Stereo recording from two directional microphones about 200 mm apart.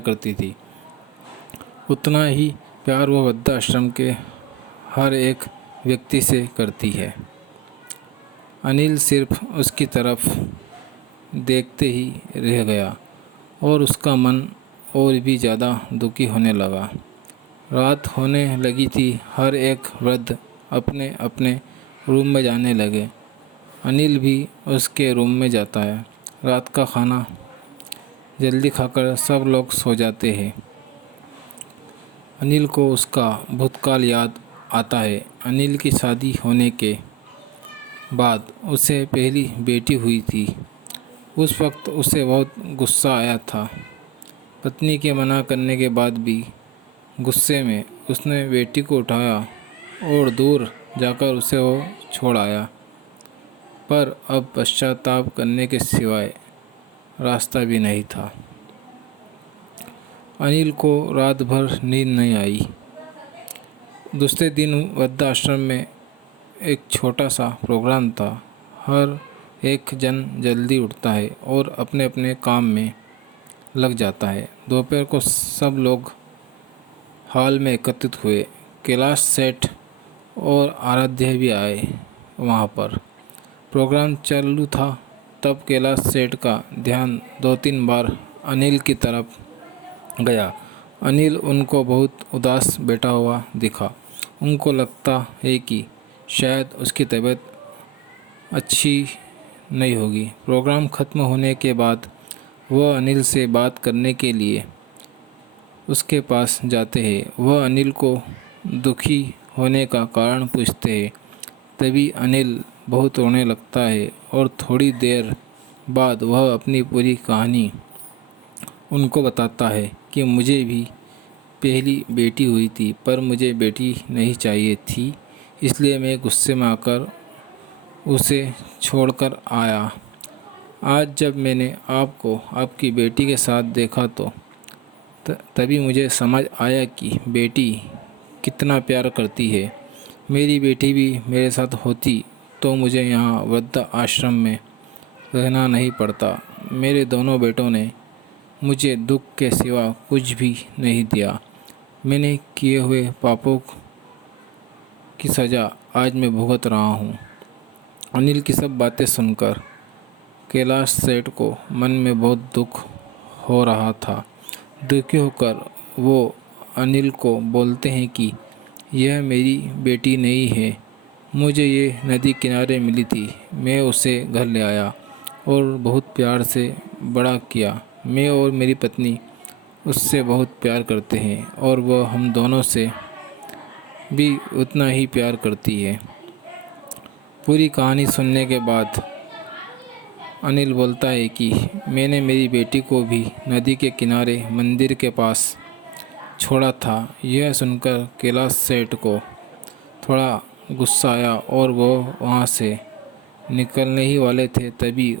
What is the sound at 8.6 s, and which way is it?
Speech, 45° right (ahead or behind).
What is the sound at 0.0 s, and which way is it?
Speech, 45° right (ahead or behind).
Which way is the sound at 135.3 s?
45° right (ahead or behind).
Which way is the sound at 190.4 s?
45° right (ahead or behind).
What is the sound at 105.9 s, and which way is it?
Speech, 45° right (ahead or behind).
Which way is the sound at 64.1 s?
45° right (ahead or behind).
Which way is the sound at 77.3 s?
45° right (ahead or behind).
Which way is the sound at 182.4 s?
45° right (ahead or behind).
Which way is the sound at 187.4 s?
45° right (ahead or behind).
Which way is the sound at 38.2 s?
45° right (ahead or behind).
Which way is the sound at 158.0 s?
45° right (ahead or behind).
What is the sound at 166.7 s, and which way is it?
Speech, 45° right (ahead or behind).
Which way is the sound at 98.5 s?
45° right (ahead or behind).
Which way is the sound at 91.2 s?
45° right (ahead or behind).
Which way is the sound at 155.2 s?
45° right (ahead or behind).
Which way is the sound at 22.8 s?
45° right (ahead or behind).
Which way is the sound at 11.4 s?
45° right (ahead or behind).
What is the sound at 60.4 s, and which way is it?
Speech, 45° right (ahead or behind).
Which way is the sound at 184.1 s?
45° right (ahead or behind).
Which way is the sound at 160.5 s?
45° right (ahead or behind).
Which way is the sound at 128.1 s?
45° right (ahead or behind).